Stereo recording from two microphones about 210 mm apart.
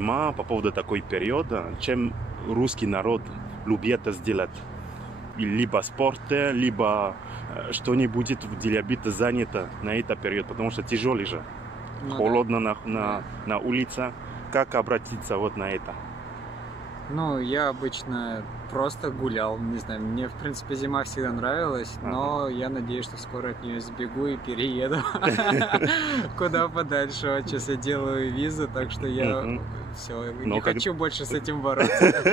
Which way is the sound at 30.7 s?
25° left (ahead or behind).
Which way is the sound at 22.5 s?
25° left (ahead or behind).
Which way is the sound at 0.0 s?
5° right (ahead or behind).